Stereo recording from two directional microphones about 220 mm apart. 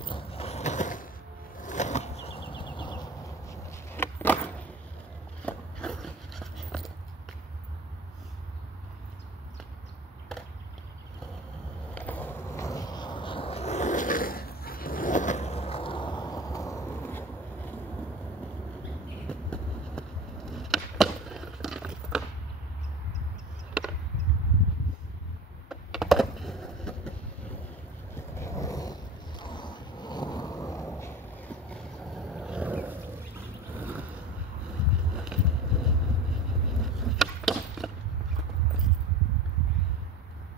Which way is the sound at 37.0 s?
Centre (ahead or behind).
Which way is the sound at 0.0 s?
25° left (ahead or behind).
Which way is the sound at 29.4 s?
20° left (ahead or behind).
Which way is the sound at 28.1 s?
10° left (ahead or behind).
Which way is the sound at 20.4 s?
Centre (ahead or behind).